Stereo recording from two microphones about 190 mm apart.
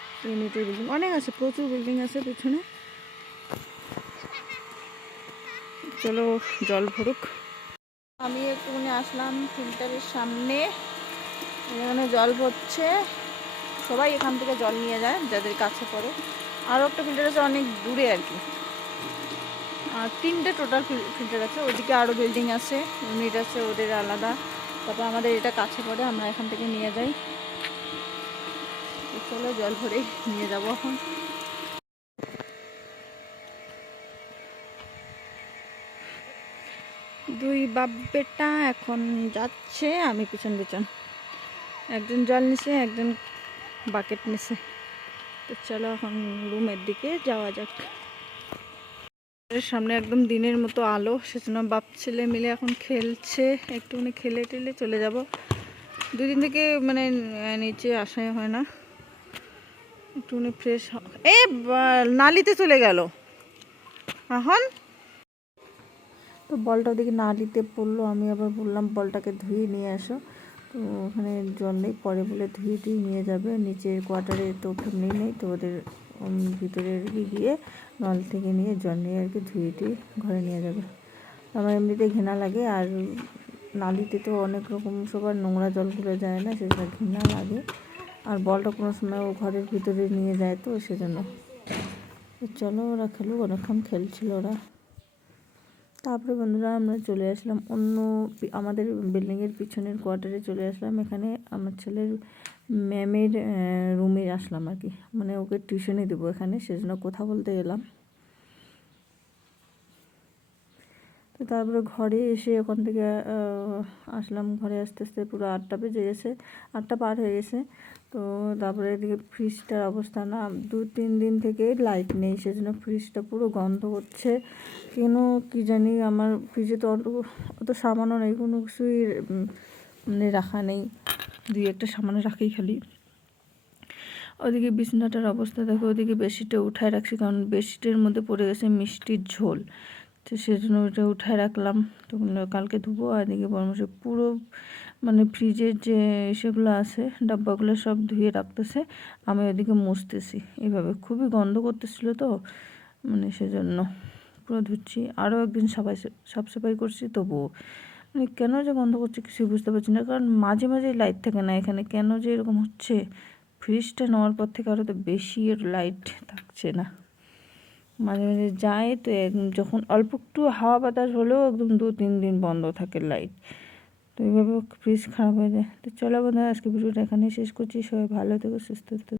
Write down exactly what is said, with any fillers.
ইউনিটের বিল্ডিং অনেক আছে, প্রচুর বিল্ডিং আছে পিছনে। চলো জল ভরুক। আমি একটুখানি আসলাম ফিল্টারের সামনে, এখানে জল ভরছে, সবাই এখান থেকে জল নিয়ে যায় যাদের কাছে পড়ে। আরও একটা ফিল্টার আছে অনেক দূরে আর কি, আর তিনটে টোটাল ফিল্টার আছে। ওইদিকে আরও বিল্ডিং আছে, ইউনিট আছে ওদের আলাদা। তারপর আমাদের এটা কাছে পড়ে, আমরা এখান থেকে নিয়ে যাই। চলো জল ভরে নিয়ে যাবো এখন। দুই বাপ বেটা এখন যাচ্ছে, আমি পিছন পিছন। একজন জল নিছে, একজন বাকেট নিছে। তো চলো এখন রুমের দিকে যাওয়া যাক। সামনে একদম দিনের মতো আলো, সেজন্য বাপ ছেলে মিলে এখন খেলছে। একটুখানি খেলে টেলে চলে যাব। দুদিন থেকে মানে নিচে আসাই হয় না, একটুখানি ফ্রেশ। এ নালিতে চলে গেল এখন, তো বলটা ওদিকে নালিতে পড়লো। আমি আবার বললাম বলটাকে ধুয়ে নিয়ে আসো, তো ওখানে জল নেই, পরে বলে ধুয়ে দিয়ে নিয়ে যাবে। নিচের কোয়ার্টারে তো ফ্যামিলি নেই, তো ওদের ভিতরে গিয়ে নল থেকে নিয়ে জল নিয়ে আর কি ধুয়ে দিয়ে ঘরে নিয়ে যাবে। আমার এমনিতে ঘৃণা লাগে, আর নালিতে তো অনেক রকম সবার নোংরা জলগুলো যায় না, সেটা ঘৃণা লাগে। আর বলটা কোনো সময় ও ঘরের ভিতরে নিয়ে যায়, তো সেজন্য। চলো ওরা খেলুক, অনেকক্ষণ খেলছিল ওরা। তারপরে বন্ধুরা আমরা চলে আসলাম অন্য আমাদের বিল্ডিংয়ের পিছনের কোয়ার্টারে চলে আসলাম। এখানে আমার ছেলের ম্যামের রুমে আসলাম আর কি, মানে ওকে টিউশনে দেবো এখানে, সেজন্য কথা বলতে এলাম। তো তারপরে ঘরে এসে ওখান থেকে আসলাম। ঘরে আস্তে আস্তে পুরো আটটা বেজে গেছে, আটটা পার হয়ে গেছে। তো তারপরে এদিকে ফ্রিজটার অবস্থা না, দু তিন দিন থেকে লাইট নেই, সেজন্য ফ্রিজটা পুরো গন্ধ হচ্ছে। কেন কি জানি, আমার ফ্রিজে তো অত অত সামানও নেই, কোনো কিছুই মানে রাখা নেই, দুই একটা সামান রাখি খালি। ওদিকে বিছনাটার অবস্থা দেখো, ওদিকে বেডশিটটা উঠায় রাখছি, কারণ বেডশিটের মধ্যে পড়ে গেছে মিষ্টির ঝোল, তো সেজন্য ওটা উঠায় রাখলাম। তো কালকে ধুবো। আর এদিকে বরমশাই পুরো মানে ফ্রিজের যে সেগুলো আছে ডাব্বাগুলো সব ধুয়ে রাখতেছে, আমি ওদিকে মুছতেছি। এইভাবে খুবই গন্ধ করতেছিল, তো মানে সেজন্য পুরো ধুচ্ছি। আরও একদিন সাফাই সাফ সাফাই করছি, তবুও মানে কেন যে গন্ধ করছে কিছুই বুঝতে পারছি না। কারণ মাঝে মাঝে লাইট থাকে না এখানে, কেন যে এরকম হচ্ছে। ফ্রিজটা নেওয়ার পর থেকে আরও তো বেশি লাইট থাকছে না, মাঝে মাঝে যায়। তো যখন অল্প একটু হাওয়া বাতাস হলেও একদম দু তিন দিন বন্ধ থাকে লাইট, তো এইভাবে ফ্রিজ খারাপ হয়ে যায়। তো চলো বন্ধুরা, আজকে ভিডিওটা এখানেই শেষ করছি। সবাই ভালো থেকো, সুস্থ থেকো।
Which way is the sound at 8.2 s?
25° left (ahead or behind).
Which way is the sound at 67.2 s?
15° left (ahead or behind).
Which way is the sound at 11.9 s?
25° left (ahead or behind).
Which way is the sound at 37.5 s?
20° right (ahead or behind).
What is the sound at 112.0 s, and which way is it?
Speech, 10° left (ahead or behind).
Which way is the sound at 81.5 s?
10° left (ahead or behind).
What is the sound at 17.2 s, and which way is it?
Speech, centre (ahead or behind).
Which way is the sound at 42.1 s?
20° right (ahead or behind).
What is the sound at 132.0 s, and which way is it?
Speech, 5° left (ahead or behind).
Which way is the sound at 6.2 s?
5° left (ahead or behind).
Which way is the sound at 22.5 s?
Centre (ahead or behind).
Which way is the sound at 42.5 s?
35° right (ahead or behind).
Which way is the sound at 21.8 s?
5° right (ahead or behind).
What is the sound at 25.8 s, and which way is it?
Speech, 20° left (ahead or behind).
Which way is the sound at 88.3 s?
15° left (ahead or behind).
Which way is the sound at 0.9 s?
10° right (ahead or behind).